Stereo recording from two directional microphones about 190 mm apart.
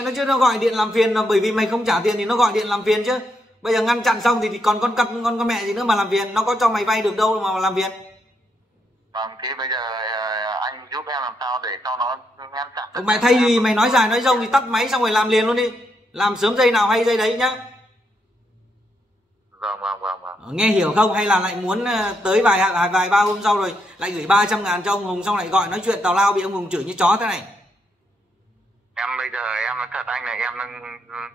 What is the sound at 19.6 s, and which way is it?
A man's voice, 5° right (ahead or behind).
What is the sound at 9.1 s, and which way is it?
Speech, 20° right (ahead or behind).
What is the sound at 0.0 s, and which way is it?
A man's voice, centre (ahead or behind).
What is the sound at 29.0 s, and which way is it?
A man's voice, 5° right (ahead or behind).